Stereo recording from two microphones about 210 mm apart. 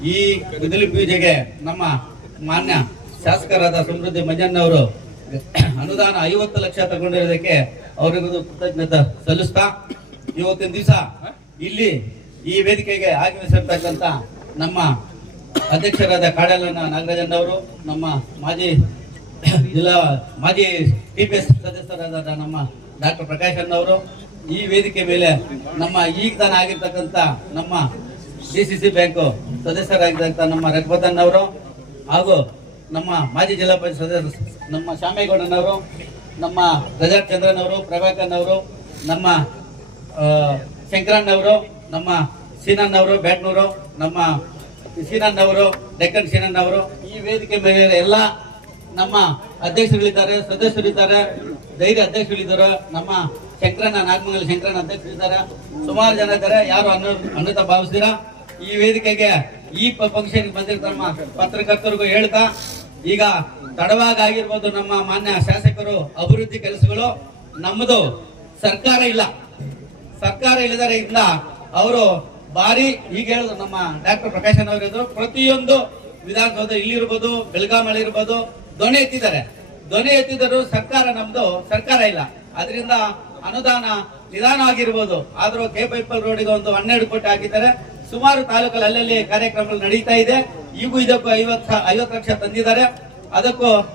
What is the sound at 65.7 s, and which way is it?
A man's voice, 50° right (ahead or behind).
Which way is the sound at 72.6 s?
55° right (ahead or behind).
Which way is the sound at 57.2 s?
55° right (ahead or behind).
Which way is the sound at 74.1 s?
50° right (ahead or behind).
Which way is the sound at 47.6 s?
50° right (ahead or behind).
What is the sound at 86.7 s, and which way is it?
A man's voice, 50° right (ahead or behind).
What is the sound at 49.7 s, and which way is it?
A man's voice, 50° right (ahead or behind).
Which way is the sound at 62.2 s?
55° right (ahead or behind).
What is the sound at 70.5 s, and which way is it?
A man's voice, 50° right (ahead or behind).